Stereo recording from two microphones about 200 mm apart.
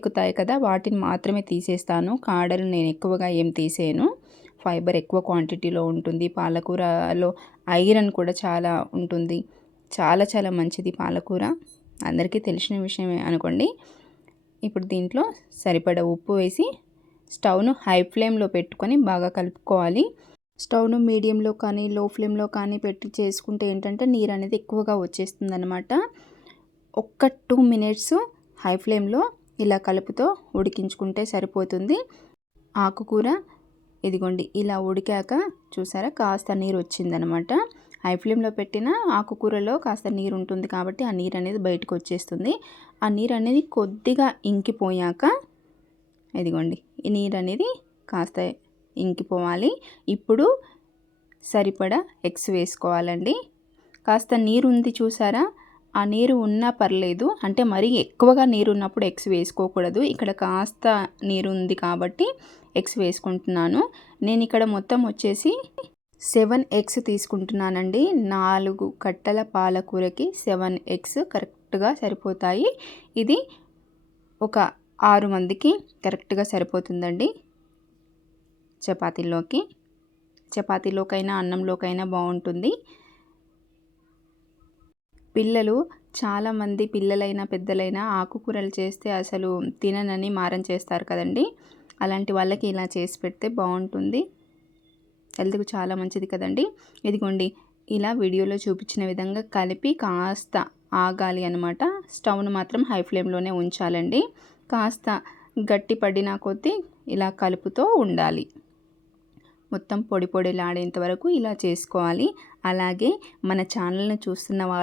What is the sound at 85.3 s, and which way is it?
A woman's voice, 10° left (ahead or behind).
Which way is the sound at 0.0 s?
10° left (ahead or behind).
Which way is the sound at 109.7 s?
5° left (ahead or behind).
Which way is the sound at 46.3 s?
10° left (ahead or behind).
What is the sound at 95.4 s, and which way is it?
A woman's voice, 10° left (ahead or behind).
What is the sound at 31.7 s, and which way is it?
Speech, 15° left (ahead or behind).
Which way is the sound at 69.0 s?
10° left (ahead or behind).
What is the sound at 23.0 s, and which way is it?
Speech, 15° left (ahead or behind).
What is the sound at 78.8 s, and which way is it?
A woman's voice, 10° left (ahead or behind).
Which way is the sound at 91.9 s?
10° left (ahead or behind).